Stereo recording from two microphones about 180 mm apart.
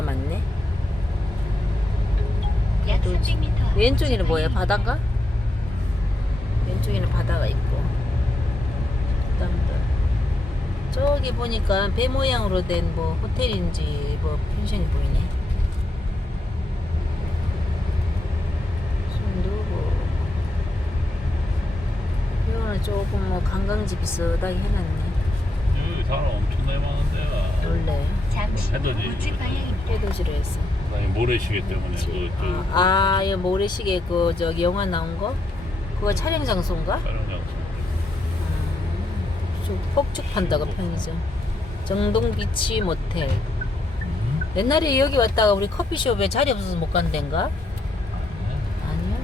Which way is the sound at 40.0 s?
25° left (ahead or behind).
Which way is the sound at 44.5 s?
25° left (ahead or behind).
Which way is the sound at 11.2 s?
25° left (ahead or behind).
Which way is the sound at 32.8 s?
25° left (ahead or behind).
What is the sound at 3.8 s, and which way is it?
Speech, 5° left (ahead or behind).